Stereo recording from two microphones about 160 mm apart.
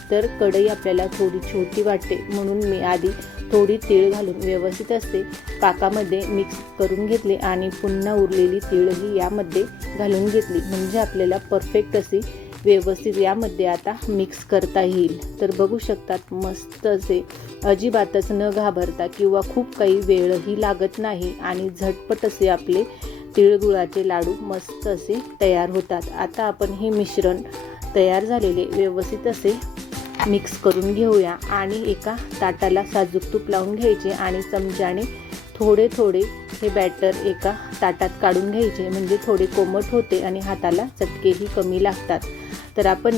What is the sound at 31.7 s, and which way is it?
Speech, centre (ahead or behind).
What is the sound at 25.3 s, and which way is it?
Speech, 5° right (ahead or behind).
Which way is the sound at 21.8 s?
5° right (ahead or behind).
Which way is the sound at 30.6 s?
35° right (ahead or behind).